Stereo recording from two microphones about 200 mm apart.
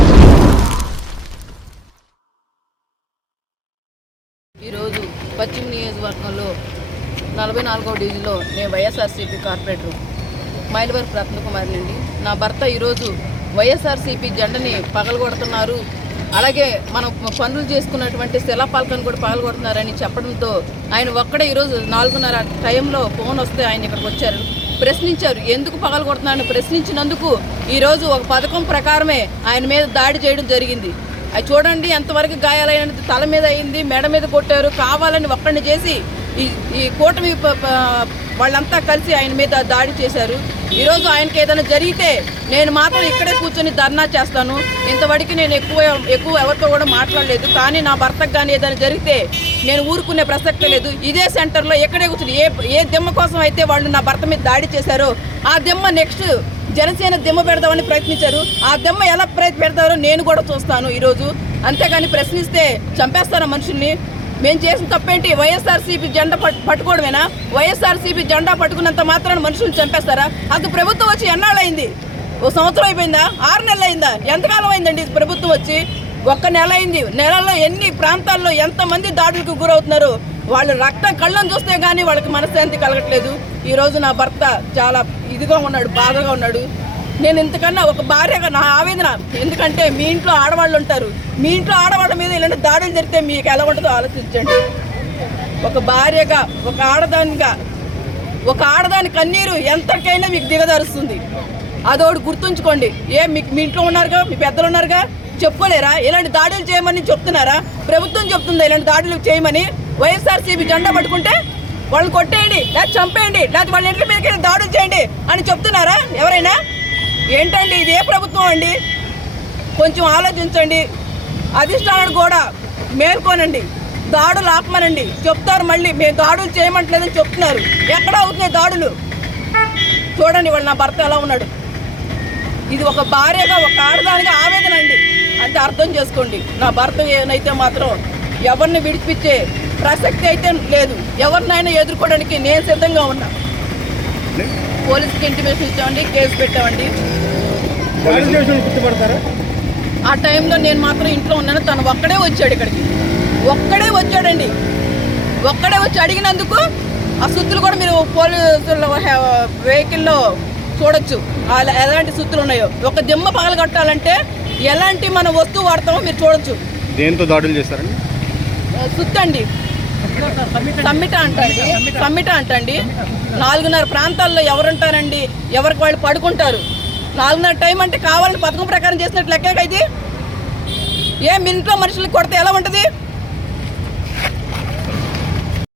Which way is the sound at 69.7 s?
30° right (ahead or behind).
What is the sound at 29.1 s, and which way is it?
Speech, 35° right (ahead or behind).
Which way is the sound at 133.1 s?
30° right (ahead or behind).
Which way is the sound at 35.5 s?
30° right (ahead or behind).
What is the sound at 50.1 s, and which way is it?
A man's voice, 10° right (ahead or behind).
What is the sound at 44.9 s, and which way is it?
Speech, 5° right (ahead or behind).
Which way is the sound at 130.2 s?
30° right (ahead or behind).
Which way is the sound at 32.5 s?
10° right (ahead or behind).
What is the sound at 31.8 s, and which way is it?
Speech, 35° right (ahead or behind).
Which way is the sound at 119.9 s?
35° right (ahead or behind).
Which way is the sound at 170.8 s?
10° right (ahead or behind).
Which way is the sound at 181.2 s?
30° right (ahead or behind).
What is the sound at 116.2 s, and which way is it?
Vehicle, 30° right (ahead or behind).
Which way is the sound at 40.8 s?
35° right (ahead or behind).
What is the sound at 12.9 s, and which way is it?
Speech, 35° right (ahead or behind).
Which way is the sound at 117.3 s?
35° right (ahead or behind).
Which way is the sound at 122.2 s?
30° right (ahead or behind).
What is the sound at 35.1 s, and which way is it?
Speech, 10° right (ahead or behind).